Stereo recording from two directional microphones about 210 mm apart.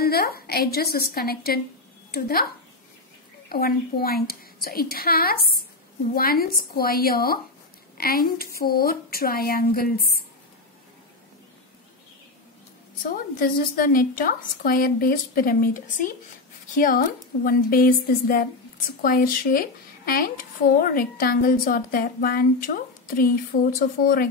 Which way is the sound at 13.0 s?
40° left (ahead or behind).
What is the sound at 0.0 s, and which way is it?
A woman's voice, 45° left (ahead or behind).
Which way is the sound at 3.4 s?
45° left (ahead or behind).